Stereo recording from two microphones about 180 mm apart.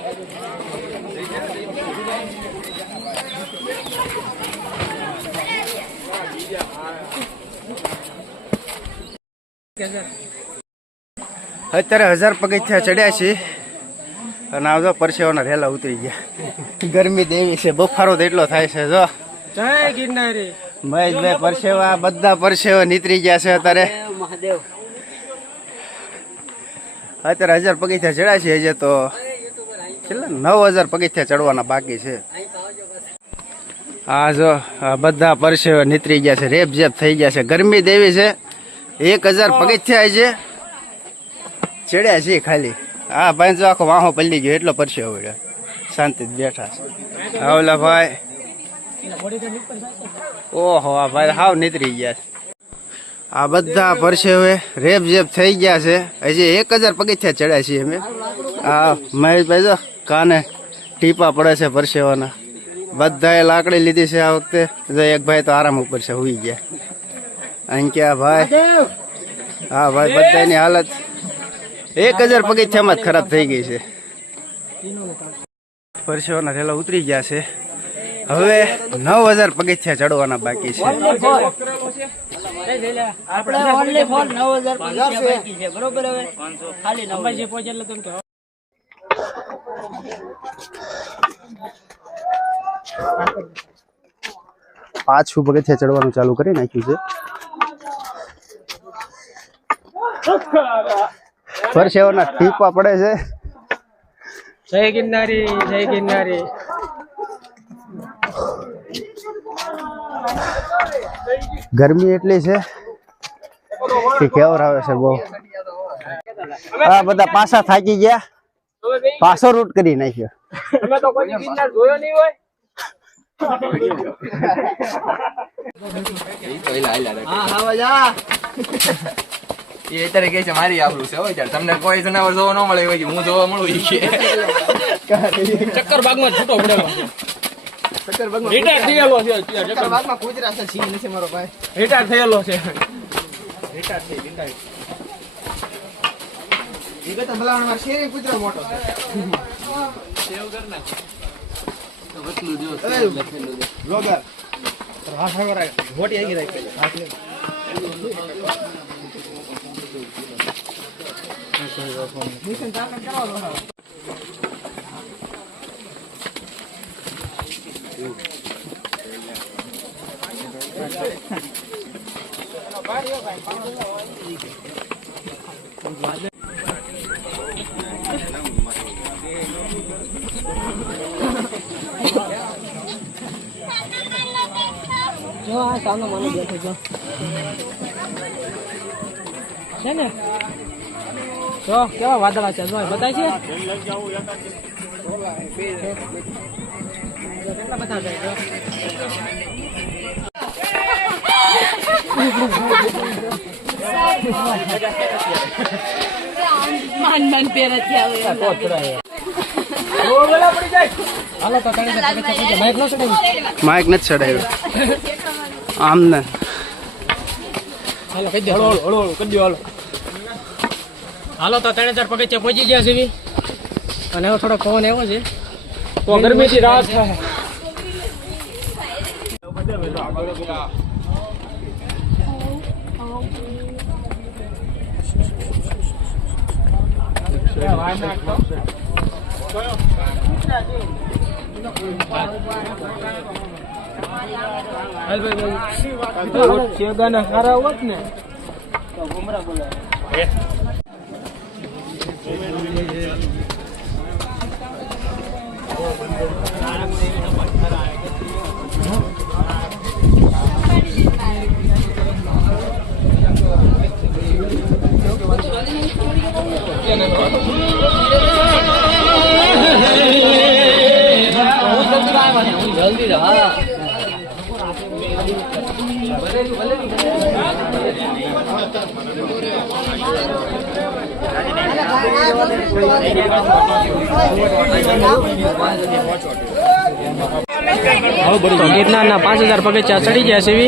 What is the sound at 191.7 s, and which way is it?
Speech, 20° left (ahead or behind).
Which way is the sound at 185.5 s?
30° right (ahead or behind).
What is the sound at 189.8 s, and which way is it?
Speech, 35° left (ahead or behind).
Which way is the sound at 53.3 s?
Centre (ahead or behind).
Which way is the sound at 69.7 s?
15° left (ahead or behind).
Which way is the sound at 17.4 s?
35° right (ahead or behind).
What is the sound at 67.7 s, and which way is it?
Speech, 10° left (ahead or behind).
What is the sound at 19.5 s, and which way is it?
A man's voice, 15° right (ahead or behind).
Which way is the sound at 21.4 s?
10° right (ahead or behind).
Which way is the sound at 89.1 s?
Centre (ahead or behind).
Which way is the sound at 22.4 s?
Centre (ahead or behind).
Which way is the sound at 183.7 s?
35° right (ahead or behind).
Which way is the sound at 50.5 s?
5° right (ahead or behind).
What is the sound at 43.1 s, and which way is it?
Speech, centre (ahead or behind).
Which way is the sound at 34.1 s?
Centre (ahead or behind).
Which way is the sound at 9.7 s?
65° right (ahead or behind).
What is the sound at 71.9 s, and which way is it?
Speech, centre (ahead or behind).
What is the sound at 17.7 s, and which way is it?
A man's voice, 20° right (ahead or behind).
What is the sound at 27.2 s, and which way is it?
Speech, 15° right (ahead or behind).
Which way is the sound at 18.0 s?
10° right (ahead or behind).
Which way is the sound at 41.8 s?
10° left (ahead or behind).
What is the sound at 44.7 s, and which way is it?
Speech, centre (ahead or behind).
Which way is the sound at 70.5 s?
5° left (ahead or behind).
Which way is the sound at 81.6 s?
65° right (ahead or behind).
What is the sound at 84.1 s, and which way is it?
Speech, 30° right (ahead or behind).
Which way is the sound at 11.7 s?
5° right (ahead or behind).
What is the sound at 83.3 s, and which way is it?
Speech, 15° right (ahead or behind).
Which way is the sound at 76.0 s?
10° right (ahead or behind).